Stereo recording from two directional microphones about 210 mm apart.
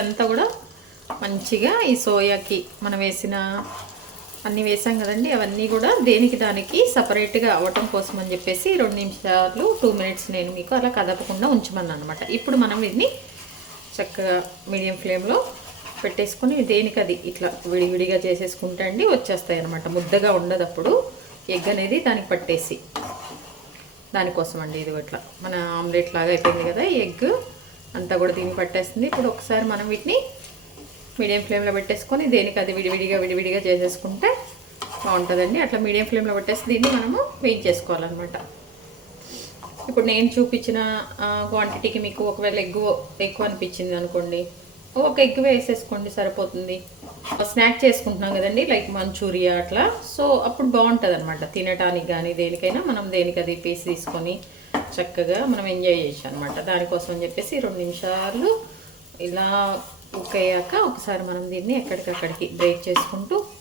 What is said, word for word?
అంతా కూడా మంచిగా ఈ సోయాకి మనం వేసిన అన్నీ వేసాం కదండి, అవన్నీ కూడా దేనికి దానికి సపరేట్గా అవ్వటం కోసం అని చెప్పేసి రెండు నిమిషాలు టూ మినిట్స్ నేను మీకు అలా కదపకుండా ఉంచమన్నాను అనమాట. ఇప్పుడు మనం వీటిని చక్కగా మీడియం ఫ్లేమ్లో పెట్టేసుకొని దేనికది ఇట్లా విడివిడిగా చేసేసుకుంటే అండి వచ్చేస్తాయి అనమాట. ముద్దగా ఉండదు అప్పుడు ఎగ్ అనేది దానికి పట్టేసి, దానికోసం అండి. ఇది ఇట్లా మన ఆమ్లెట్ లాగా అయిపోయింది కదా, ఈ ఎగ్ అంతా కూడా దీన్ని పట్టేస్తుంది. ఇప్పుడు ఒకసారి మనం వీటిని మీడియం ఫ్లేమ్లో పెట్టేసుకొని దేనికి అది విడివిడిగా విడివిడిగా చేసేసుకుంటే బాగుంటుందండి. అట్లా మీడియం ఫ్లేమ్లో పెట్టేసి దీన్ని మనము వేయించేసుకోవాలన్నమాట. ఇప్పుడు నేను చూపించిన క్వాంటిటీకి మీకు ఒకవేళ ఎగ్ ఎక్కువ అనిపించింది అనుకోండి, ఒక ఎగ్ వేసేసుకోండి సరిపోతుంది. స్నాక్ చేసుకుంటున్నాం కదండి, లైక్ మంచూరియా అట్లా, సో అప్పుడు బాగుంటుంది అనమాట తినటానికి కానీ దేనికైనా. మనం దేనికి అది పీస్ తీసుకొని చక్కగా మనం ఎంజాయ్ చేయొచ్చు అనమాట. దానికోసం అని చెప్పేసి రెండు నిమిషాలు ఇలా కుక్ అయ్యాక ఒకసారి మనం దీన్ని ఎక్కడికక్కడికి బ్రేక్ చేసుకుంటూ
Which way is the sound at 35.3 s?
55° right (ahead or behind).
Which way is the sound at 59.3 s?
45° right (ahead or behind).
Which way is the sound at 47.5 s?
45° right (ahead or behind).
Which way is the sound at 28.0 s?
55° right (ahead or behind).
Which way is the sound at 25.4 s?
55° right (ahead or behind).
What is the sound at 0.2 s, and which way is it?
Speech, 45° right (ahead or behind).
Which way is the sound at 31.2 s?
50° right (ahead or behind).